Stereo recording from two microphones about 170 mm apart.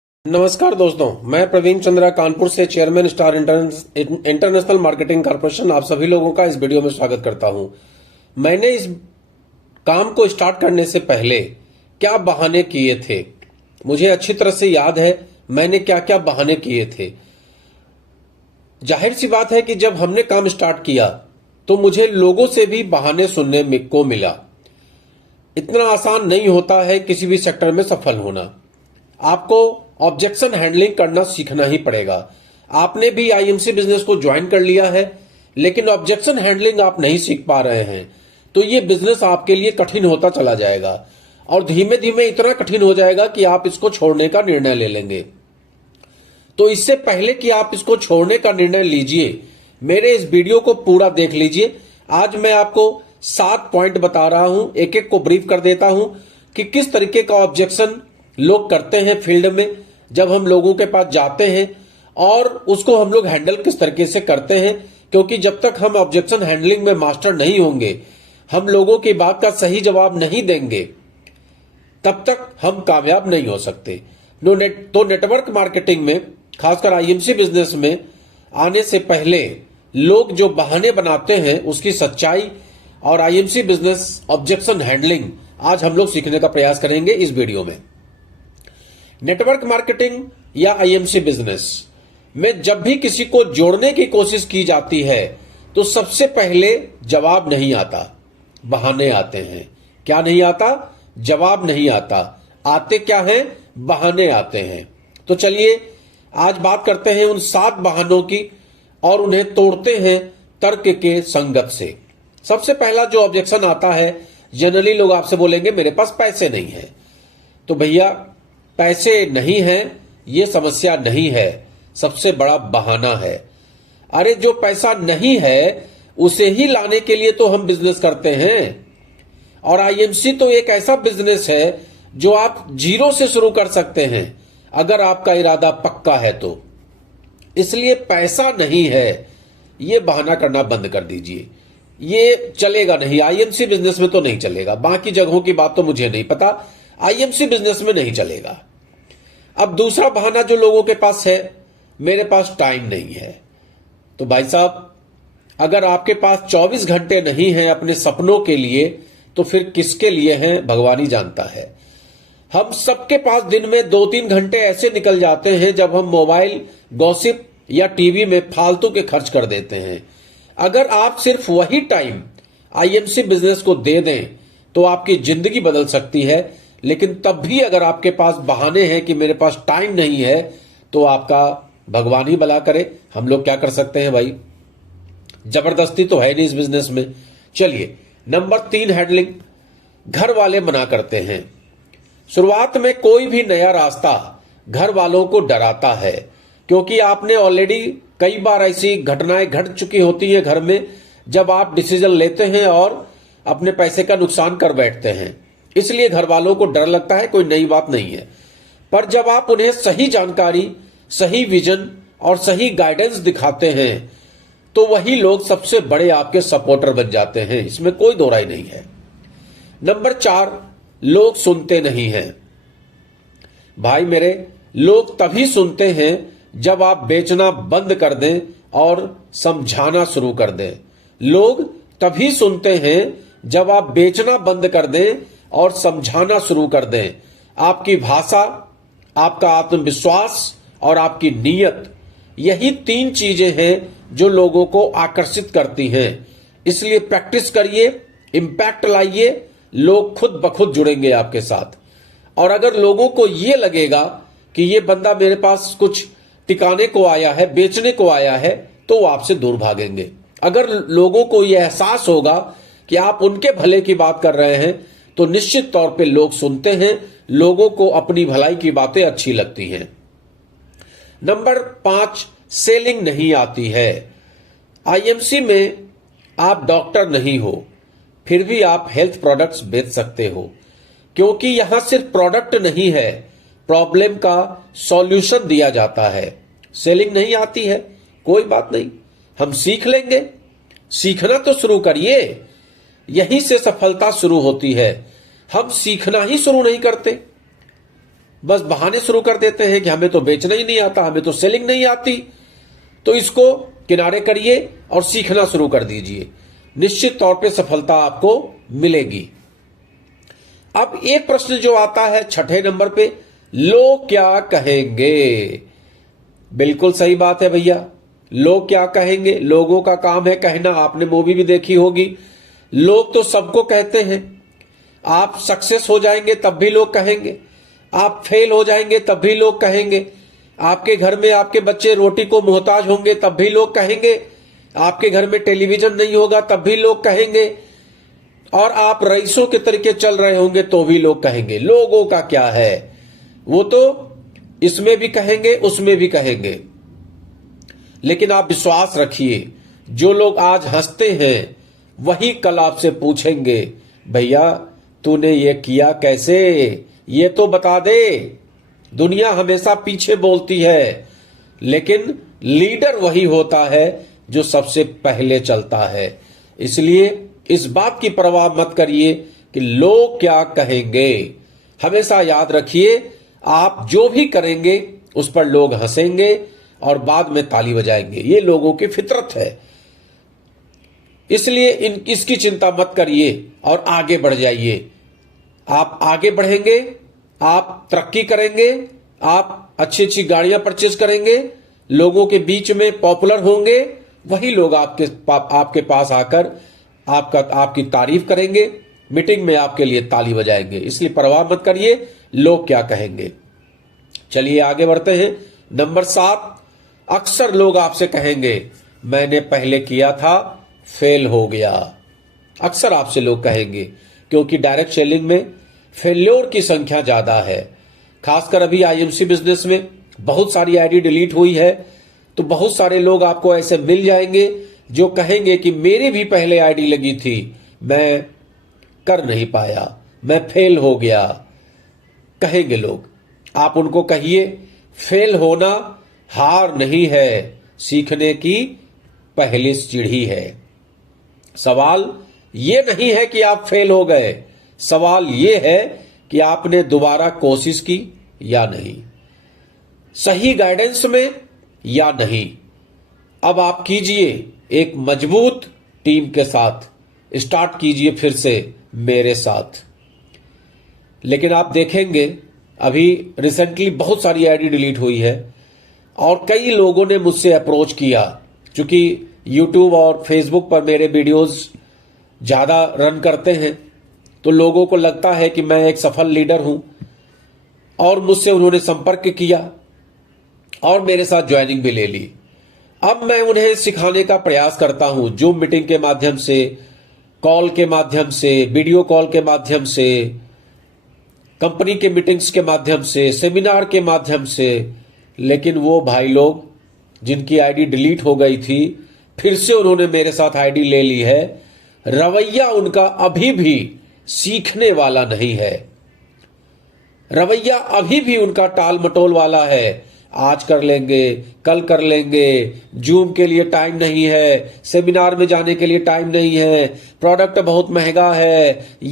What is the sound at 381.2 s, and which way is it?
Speech, 40° left (ahead or behind).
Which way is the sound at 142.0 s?
40° left (ahead or behind).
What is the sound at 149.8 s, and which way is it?
A man's voice, 35° left (ahead or behind).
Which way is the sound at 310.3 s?
40° left (ahead or behind).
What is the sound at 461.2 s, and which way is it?
A man's voice, 40° left (ahead or behind).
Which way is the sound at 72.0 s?
40° left (ahead or behind).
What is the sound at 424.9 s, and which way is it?
A man's voice, 40° left (ahead or behind).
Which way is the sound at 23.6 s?
35° left (ahead or behind).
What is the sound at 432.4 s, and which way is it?
A man's voice, 40° left (ahead or behind).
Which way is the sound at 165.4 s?
40° left (ahead or behind).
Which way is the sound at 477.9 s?
40° left (ahead or behind).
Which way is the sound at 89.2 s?
40° left (ahead or behind).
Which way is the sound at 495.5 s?
40° left (ahead or behind).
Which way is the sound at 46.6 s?
35° left (ahead or behind).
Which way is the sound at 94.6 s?
40° left (ahead or behind).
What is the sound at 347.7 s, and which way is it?
Speech, 40° left (ahead or behind).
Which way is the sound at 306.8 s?
40° left (ahead or behind).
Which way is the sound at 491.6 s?
40° left (ahead or behind).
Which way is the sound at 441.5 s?
35° left (ahead or behind).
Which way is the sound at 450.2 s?
35° left (ahead or behind).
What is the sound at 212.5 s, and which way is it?
Speech, 40° left (ahead or behind).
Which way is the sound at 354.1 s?
40° left (ahead or behind).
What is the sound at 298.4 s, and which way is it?
A man's voice, 40° left (ahead or behind).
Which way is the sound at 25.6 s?
35° left (ahead or behind).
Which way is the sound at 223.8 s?
40° left (ahead or behind).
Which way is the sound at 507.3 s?
40° left (ahead or behind).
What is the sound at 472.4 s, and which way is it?
A man's voice, 40° left (ahead or behind).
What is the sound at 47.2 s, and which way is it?
A man's voice, 35° left (ahead or behind).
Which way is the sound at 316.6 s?
40° left (ahead or behind).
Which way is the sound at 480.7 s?
40° left (ahead or behind).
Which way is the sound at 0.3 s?
30° left (ahead or behind).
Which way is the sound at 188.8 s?
45° left (ahead or behind).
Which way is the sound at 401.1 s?
40° left (ahead or behind).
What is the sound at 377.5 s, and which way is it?
Speech, 40° left (ahead or behind).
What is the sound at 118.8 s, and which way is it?
Speech, 40° left (ahead or behind).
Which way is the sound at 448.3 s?
40° left (ahead or behind).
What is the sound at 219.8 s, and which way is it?
Speech, 40° left (ahead or behind).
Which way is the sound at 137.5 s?
40° left (ahead or behind).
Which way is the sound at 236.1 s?
40° left (ahead or behind).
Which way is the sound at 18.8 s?
40° left (ahead or behind).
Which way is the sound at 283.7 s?
35° left (ahead or behind).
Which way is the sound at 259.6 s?
40° left (ahead or behind).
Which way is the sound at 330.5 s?
40° left (ahead or behind).